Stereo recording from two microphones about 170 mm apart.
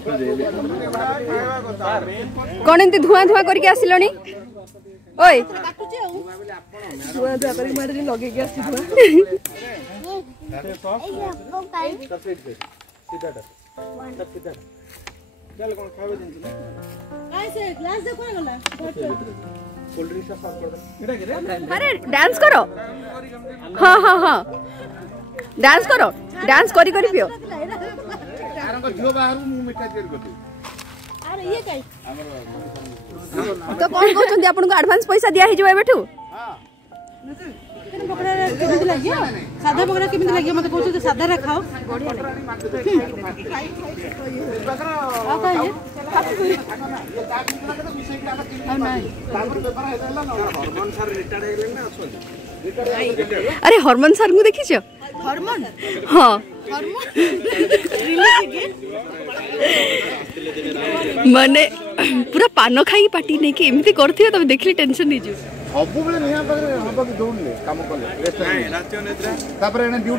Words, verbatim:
कौन एमती धुआं धुआं करके आसिलनी ओए धुआं धुआं करके मारे लगे के आसी धुआं चल कोन खावे दिन काय से ग्लास दे कोन गला कोल्ड ड्रिंक सब कर दे एटा के अरे डांस करो हां हां हां डांस करो डांस करी करी पियो आरन को जियो बाहर मु मिठा चेर कर दे अरे ये काई तो कोन कहउछन आपन को एडवांस पैसा दिया ही जो एबेठू हां केन पकड़ा केमिति लागियो सादा पकड़ा केमिति लागियो मते कहउछ सादा रे खाओ बढ़िया पकड़ा आ का ये अरे हरमन सर को देखी हरमन हाँ माने पूरा पान खाई पार्टी नहीं कि एमती करथियो तब देखली टेंशन नहीं जो सब बेले निया पर हम के दौड़ ले काम करले रेस्ट नहीं रात निद्रा तापर एने ड्यूटी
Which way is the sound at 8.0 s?
10° left (ahead or behind).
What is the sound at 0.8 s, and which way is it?
Speech, 20° right (ahead or behind).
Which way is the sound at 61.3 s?
5° left (ahead or behind).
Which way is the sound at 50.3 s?
45° right (ahead or behind).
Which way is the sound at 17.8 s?
45° left (ahead or behind).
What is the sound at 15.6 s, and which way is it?
Speech, 55° left (ahead or behind).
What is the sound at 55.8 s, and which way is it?
Speech, 15° left (ahead or behind).